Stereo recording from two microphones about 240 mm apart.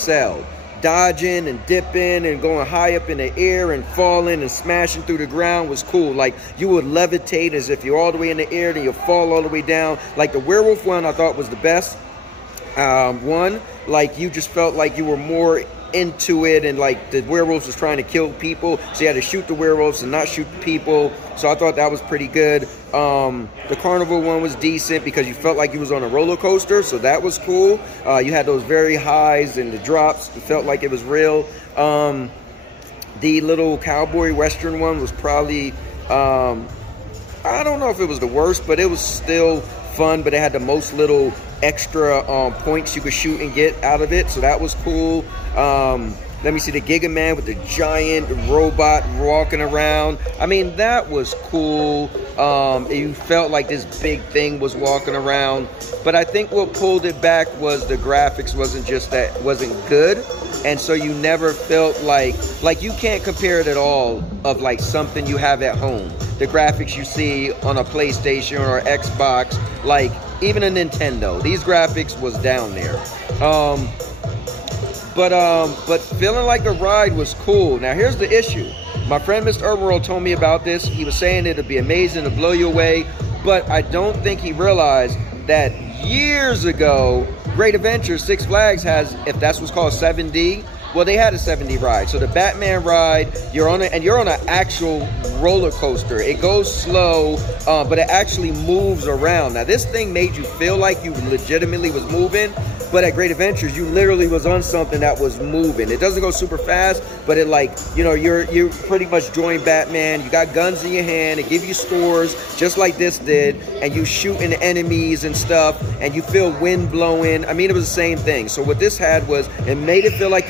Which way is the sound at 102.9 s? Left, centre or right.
Centre.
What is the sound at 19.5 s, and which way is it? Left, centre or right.
Speech, left.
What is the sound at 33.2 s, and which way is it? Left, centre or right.
Speech, centre.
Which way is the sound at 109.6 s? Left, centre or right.
Centre.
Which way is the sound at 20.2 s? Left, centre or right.
Centre.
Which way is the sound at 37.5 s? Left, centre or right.
Centre.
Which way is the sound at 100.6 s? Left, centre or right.
Centre.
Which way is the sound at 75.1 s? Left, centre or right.
Centre.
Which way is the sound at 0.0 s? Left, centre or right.
Centre.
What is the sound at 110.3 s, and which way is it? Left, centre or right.
Speech, centre.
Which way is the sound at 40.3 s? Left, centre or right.
Centre.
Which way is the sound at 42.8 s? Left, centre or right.
Centre.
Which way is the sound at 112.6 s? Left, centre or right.
Centre.